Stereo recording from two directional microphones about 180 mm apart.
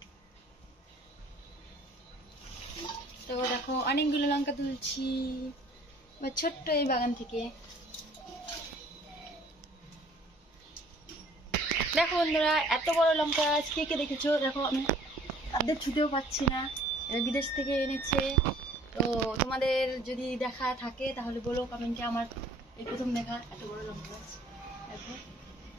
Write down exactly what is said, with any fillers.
তো দেখো অনেকগুলো লঙ্কা তুলছি ছোট্ট এই বাগান থেকে। দেখো বন্ধুরা এত বড় লঙ্কা গাছ কে কে দেখেছো? দেখো আমি তাদের ছুতেও পাচ্ছি না, বিদেশ থেকে এনেছে। তো তোমাদের যদি দেখা থাকে তাহলে বলো কমেন্টে, আমার এই প্রথম দেখা এত বড় লঙ্কা গাছ। দেখো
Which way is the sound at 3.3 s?
65° left (ahead or behind).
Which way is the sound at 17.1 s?
10° left (ahead or behind).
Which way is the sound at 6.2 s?
55° left (ahead or behind).